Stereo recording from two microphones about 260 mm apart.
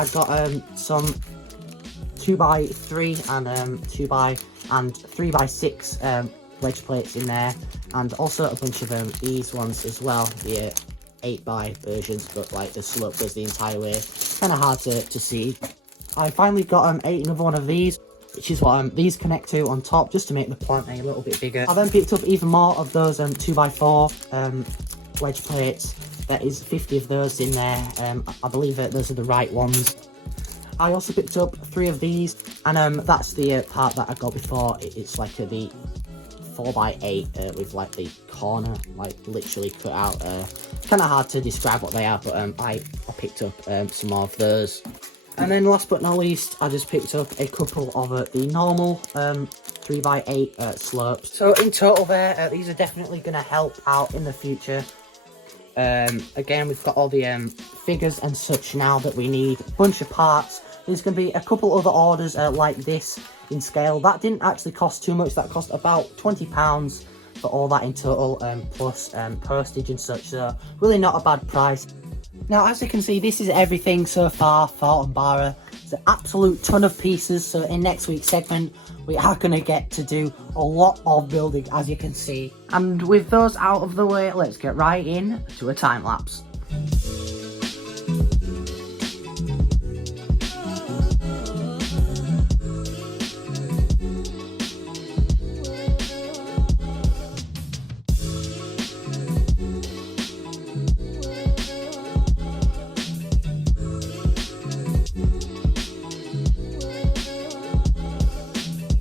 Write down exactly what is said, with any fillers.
I've got um, some two by three and um, two by and three by six um, wedge plates in there, and also a bunch of um, these ones as well, the uh, eight by versions, but like the slope goes the entire way. Kind of hard to, to see. I finally got um, ate another one of these, which is what um, these connect to on top, just to make the plant a little bit bigger. I then picked up even more of those um, two by four um, wedge plates. There is fifty of those in there. Um, I believe that those are the right ones. I also picked up three of these, and um, that's the uh, part that I got before. It's like uh, the four by eight uh, with like the corner like literally cut out. Uh, kind of hard to describe what they are, but um, I, I picked up um, some more of those. And then last but not least, I just picked up a couple of uh, the normal um, three by eight uh, slopes. So in total there, uh, these are definitely going to help out in the future. Um, again, we've got all the um, figures and such now that we need, a bunch of parts. There's going to be a couple other orders uh, like this in scale. That didn't actually cost too much. That cost about twenty pounds for all that in total, um, plus um, postage and such. So really not a bad price. Now, as you can see, this is everything so far for Umbara. It's an absolute ton of pieces. So in next week's segment, we are going to get to do a lot of building, as you can see. And with those out of the way, let's get right in to a time lapse.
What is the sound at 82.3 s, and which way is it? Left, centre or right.
Speech, centre.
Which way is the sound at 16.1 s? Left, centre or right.
Left.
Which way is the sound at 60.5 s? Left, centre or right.
Left.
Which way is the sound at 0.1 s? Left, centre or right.
Left.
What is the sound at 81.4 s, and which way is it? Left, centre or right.
Speech, left.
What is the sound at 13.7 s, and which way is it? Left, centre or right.
Speech, left.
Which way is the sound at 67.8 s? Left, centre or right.
Left.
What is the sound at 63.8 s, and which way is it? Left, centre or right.
Speech, left.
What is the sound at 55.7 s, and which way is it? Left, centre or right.
Speech, left.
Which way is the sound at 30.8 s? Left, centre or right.
Left.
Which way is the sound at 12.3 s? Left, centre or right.
Centre.